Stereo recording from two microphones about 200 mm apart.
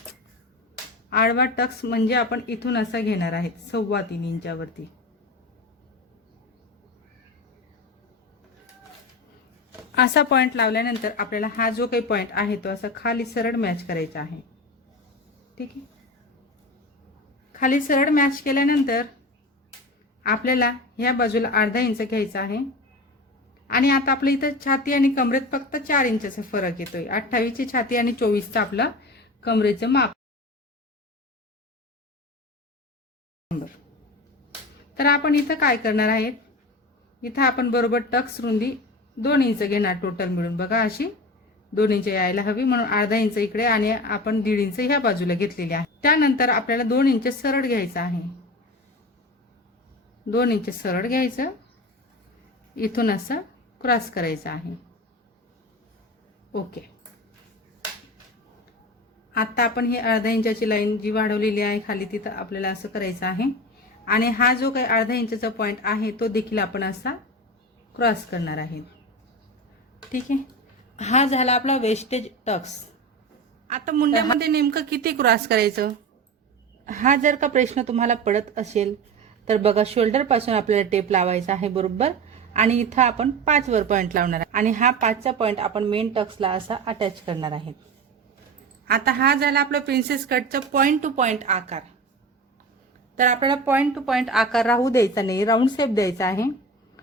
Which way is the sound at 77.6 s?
30° right (ahead or behind).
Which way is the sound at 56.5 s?
50° left (ahead or behind).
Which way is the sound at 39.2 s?
55° left (ahead or behind).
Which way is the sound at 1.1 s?
50° left (ahead or behind).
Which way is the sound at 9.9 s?
55° left (ahead or behind).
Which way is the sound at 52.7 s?
50° left (ahead or behind).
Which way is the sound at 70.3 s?
40° left (ahead or behind).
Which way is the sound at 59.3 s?
50° left (ahead or behind).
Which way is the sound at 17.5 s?
40° left (ahead or behind).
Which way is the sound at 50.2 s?
50° left (ahead or behind).